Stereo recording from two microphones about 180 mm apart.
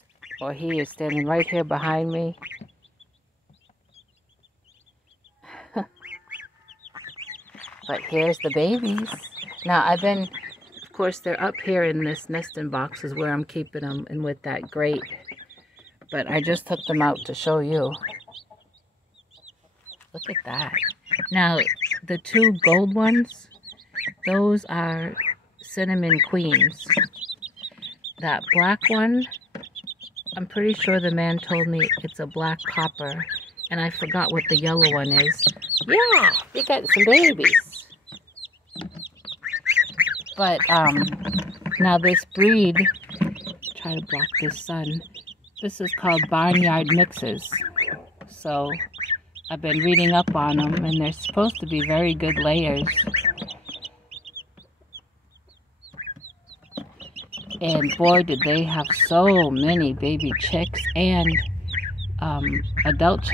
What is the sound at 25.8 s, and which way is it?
Speech, 5° left (ahead or behind).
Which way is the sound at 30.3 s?
5° left (ahead or behind).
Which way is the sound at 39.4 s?
Centre (ahead or behind).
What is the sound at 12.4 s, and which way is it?
Speech, 5° left (ahead or behind).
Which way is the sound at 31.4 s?
25° left (ahead or behind).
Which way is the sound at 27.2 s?
Centre (ahead or behind).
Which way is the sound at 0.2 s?
Centre (ahead or behind).